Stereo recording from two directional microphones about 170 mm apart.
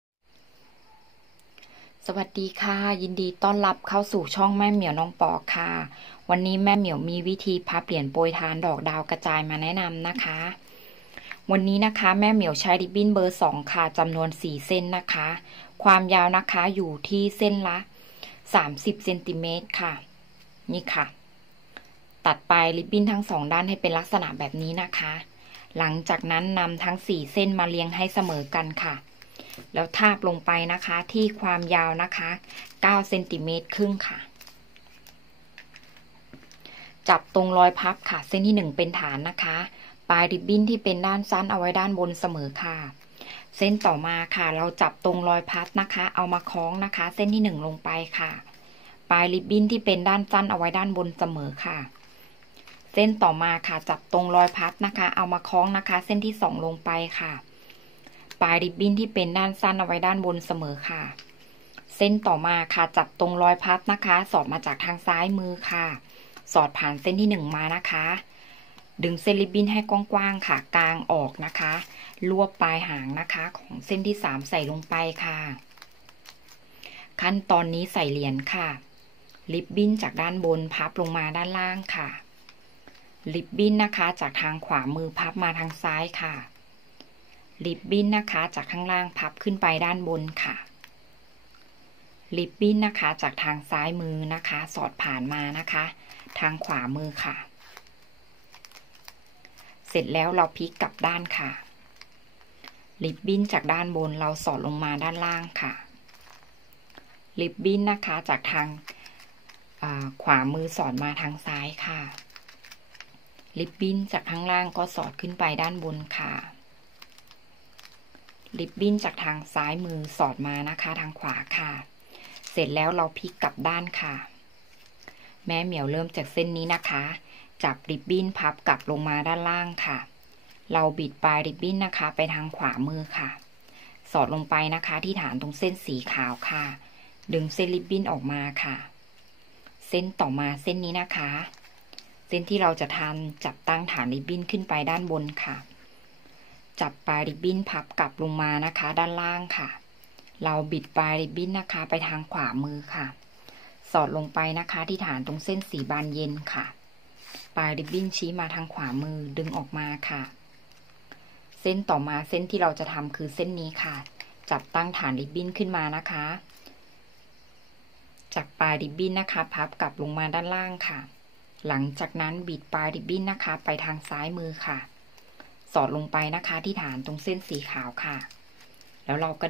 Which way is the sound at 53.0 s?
40° right (ahead or behind).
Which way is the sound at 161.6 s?
25° right (ahead or behind).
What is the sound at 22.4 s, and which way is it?
A woman's voice, 30° right (ahead or behind).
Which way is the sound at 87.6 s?
40° right (ahead or behind).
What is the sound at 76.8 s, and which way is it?
Speech, 40° right (ahead or behind).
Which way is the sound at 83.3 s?
40° right (ahead or behind).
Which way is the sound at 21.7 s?
30° right (ahead or behind).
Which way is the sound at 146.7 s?
35° right (ahead or behind).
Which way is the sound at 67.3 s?
40° right (ahead or behind).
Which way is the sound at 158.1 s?
30° right (ahead or behind).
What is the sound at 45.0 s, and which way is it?
Speech, 40° right (ahead or behind).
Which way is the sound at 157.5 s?
30° right (ahead or behind).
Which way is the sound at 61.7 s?
35° right (ahead or behind).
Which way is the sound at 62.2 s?
35° right (ahead or behind).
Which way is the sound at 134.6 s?
35° right (ahead or behind).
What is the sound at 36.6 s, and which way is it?
Speech, 25° right (ahead or behind).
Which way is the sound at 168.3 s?
30° right (ahead or behind).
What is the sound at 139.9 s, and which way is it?
A woman's voice, 35° right (ahead or behind).